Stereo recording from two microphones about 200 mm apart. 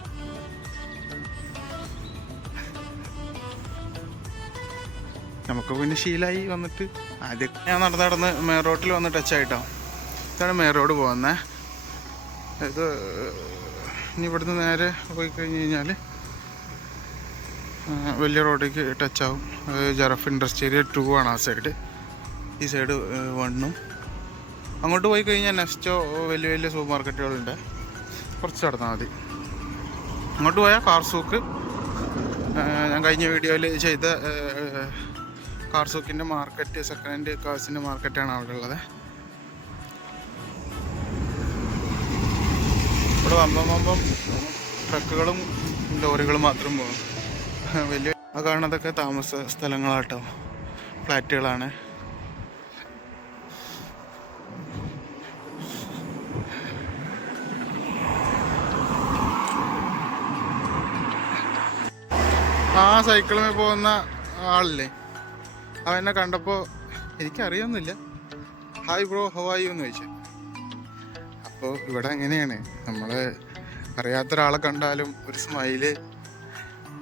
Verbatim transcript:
നമുക്ക് പിന്നെ ശീലമായി വന്നിട്ട് ആദ്യം ഞാൻ നടന്ന് നടന്ന് മെയിൻ റോഡിൽ വന്ന് ടച്ച് ആയിട്ടോ. ഇതാണ് മെയിൻ റോഡ് പോകുന്നത്. ഇത് ഇനി ഇവിടുന്ന് നേരെ പോയി കഴിഞ്ഞ് കഴിഞ്ഞാൽ വലിയ റോഡിലേക്ക് ടച്ച് ആവും. ജറഫ് ഇൻഡസ്ട്രിയൽ ടു ആണ് ആ സൈഡ്, ഈ സൈഡ് വണ്ണും. അങ്ങോട്ട് പോയി കഴിഞ്ഞാൽ നെക്സ്റ്റോ വലിയ വലിയ സൂപ്പർ മാർക്കറ്റുകളുണ്ട്. കുറച്ച് നടന്നാൽ മതി. അങ്ങോട്ട് പോയാൽ കാർ സൂക്ക്, ഞാൻ കഴിഞ്ഞ വീഡിയോയിൽ ചെയ്ത കാർ സൂക്കിൻ്റെ മാർക്കറ്റ്, സെക്കൻഡ് ഹാൻഡ് കാർസിൻ്റെ മാർക്കറ്റാണ് അവിടെ ഉള്ളത്. ഇവിടെ വമ്പം വമ്പം ട്രക്കുകളും ലോറികളും മാത്രം പോകും. വലിയ ആ കാണുന്നതൊക്കെ താമസ സ്ഥലങ്ങളാട്ടോ, ഫ്ലാറ്റുകളാണ്. ആ സൈക്കിളിൽ പോകുന്ന ആളില്ലേ, അവനെ കണ്ടപ്പോൾ എനിക്കറിയൊന്നുമില്ല, hi bro how are you എന്ന് ചോദിച്ചു. അപ്പോൾ ഇവിടെ എങ്ങനെയാണ്, നമ്മൾ അറിയാത്തൊരാളെ കണ്ടാലും ഒരു സ്മൈല്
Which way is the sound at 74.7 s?
25° left (ahead or behind).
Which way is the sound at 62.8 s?
Centre (ahead or behind).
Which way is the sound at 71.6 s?
5° left (ahead or behind).